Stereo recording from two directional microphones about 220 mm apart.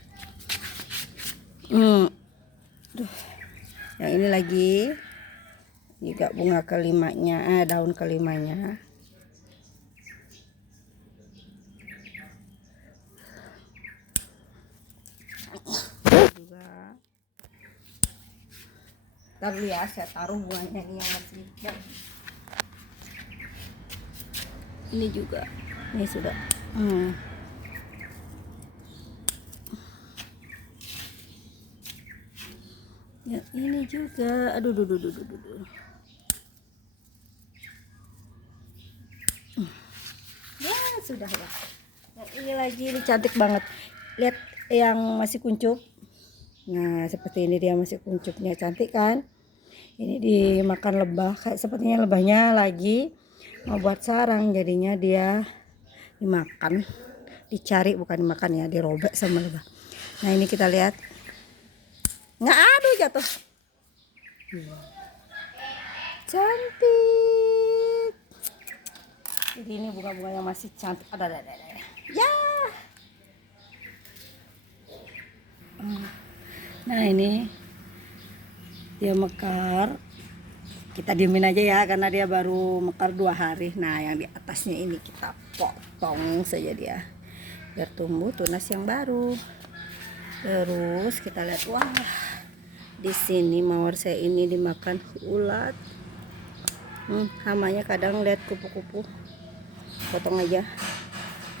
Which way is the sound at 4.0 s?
40° left (ahead or behind).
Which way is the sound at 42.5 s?
35° left (ahead or behind).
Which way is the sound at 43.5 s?
30° left (ahead or behind).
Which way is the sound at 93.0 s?
35° right (ahead or behind).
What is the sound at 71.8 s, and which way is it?
Cat, 35° left (ahead or behind).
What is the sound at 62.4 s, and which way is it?
Speech, 35° left (ahead or behind).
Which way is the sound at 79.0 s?
30° right (ahead or behind).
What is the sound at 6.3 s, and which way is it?
Speech, 50° left (ahead or behind).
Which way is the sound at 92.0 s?
40° right (ahead or behind).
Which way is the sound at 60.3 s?
35° left (ahead or behind).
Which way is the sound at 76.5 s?
35° right (ahead or behind).